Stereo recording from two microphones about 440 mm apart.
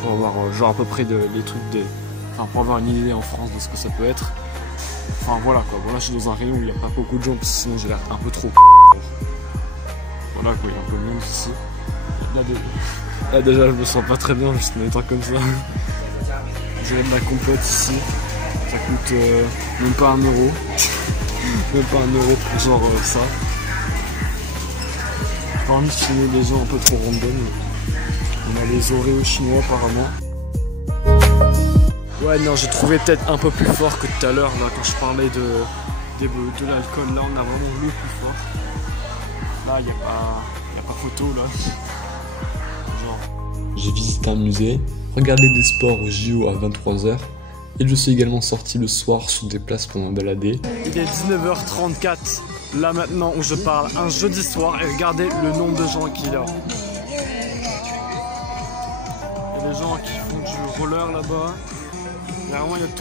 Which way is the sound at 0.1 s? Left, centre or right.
Right.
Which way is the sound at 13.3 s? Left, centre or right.
Right.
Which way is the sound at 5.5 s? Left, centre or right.
Right.